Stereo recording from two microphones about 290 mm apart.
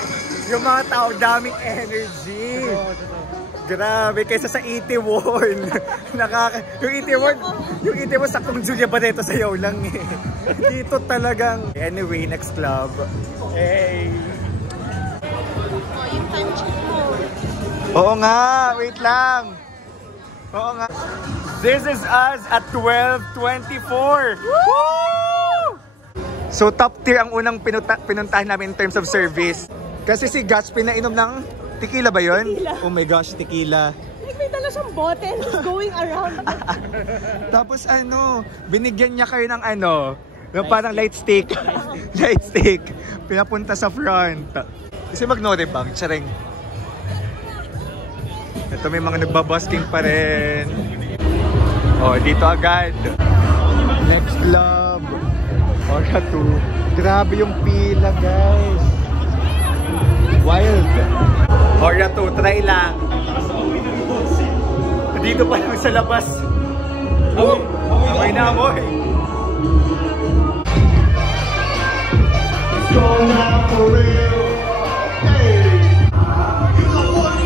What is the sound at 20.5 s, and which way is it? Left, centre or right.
Speech, centre.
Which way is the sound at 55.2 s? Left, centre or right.
Centre.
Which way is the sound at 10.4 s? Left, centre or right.
Right.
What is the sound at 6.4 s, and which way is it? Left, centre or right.
Speech, centre.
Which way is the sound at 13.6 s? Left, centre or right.
Left.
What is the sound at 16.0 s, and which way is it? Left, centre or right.
Music, right.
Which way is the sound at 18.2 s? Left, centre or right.
Centre.